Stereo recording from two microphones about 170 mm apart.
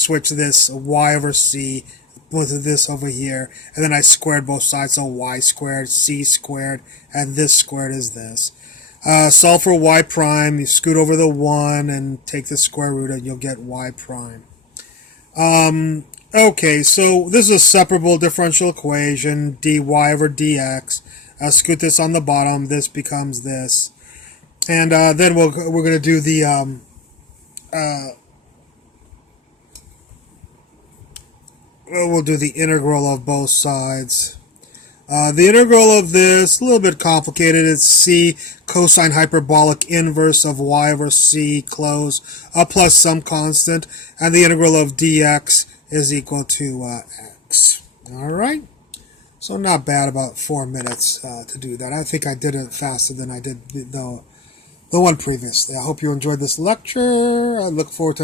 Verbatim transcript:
switch this y over c, put this over here, and then I squared both sides, so y squared, c squared, and this squared is this. Uh, solve for y prime, you scoot over the one and take the square root and you'll get y prime. Um, okay, so this is a separable differential equation, dy over dx. Uh, scoot this on the bottom, this becomes this. And uh, then we'll, we're going to do the um, uh, we'll do the integral of both sides. Uh, the integral of this, a little bit complicated. It's c cosine hyperbolic inverse of y over c close uh, plus some constant, and the integral of dx is equal to uh, x. All right. So not bad, about four minutes uh, to do that. I think I did it faster than I did the the one previously. I hope you enjoyed this lecture. I look forward to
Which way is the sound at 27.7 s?
60° left (ahead or behind).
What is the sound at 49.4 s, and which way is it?
Speech, 40° left (ahead or behind).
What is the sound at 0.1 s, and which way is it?
Speech, 55° left (ahead or behind).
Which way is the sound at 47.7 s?
55° left (ahead or behind).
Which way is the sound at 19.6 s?
50° left (ahead or behind).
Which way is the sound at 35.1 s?
50° left (ahead or behind).